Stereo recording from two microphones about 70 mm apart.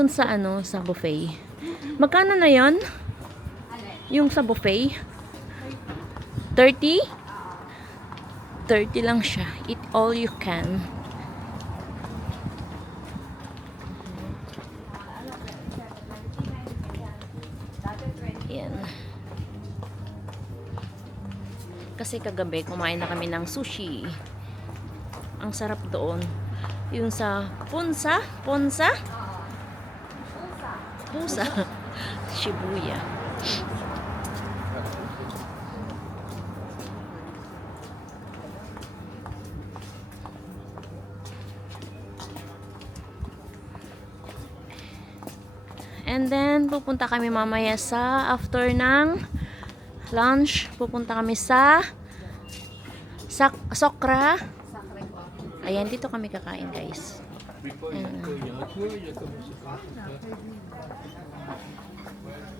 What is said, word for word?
Sa ano, sa buffet. Magkano na yon? Yung sa buffet? thirty? thirty lang siya. Eat all you can. Yan. Kasi kagabi kumain na kami ng sushi. Ang sarap doon. Yung sa Ponsa? Ponsa? Pusa. Shibuya. And then, pupunta kami mamaya sa, after ng lunch, pupunta kami sa Sak Sokra. Ayan, dito kami kakain, guys. Ayan.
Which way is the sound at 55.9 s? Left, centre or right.
Centre.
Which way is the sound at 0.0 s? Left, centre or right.
Centre.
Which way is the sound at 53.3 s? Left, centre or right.
Centre.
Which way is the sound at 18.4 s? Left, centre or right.
Centre.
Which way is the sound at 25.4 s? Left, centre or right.
Centre.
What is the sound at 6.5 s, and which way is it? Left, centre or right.
A woman's voice, centre.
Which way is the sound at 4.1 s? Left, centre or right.
Right.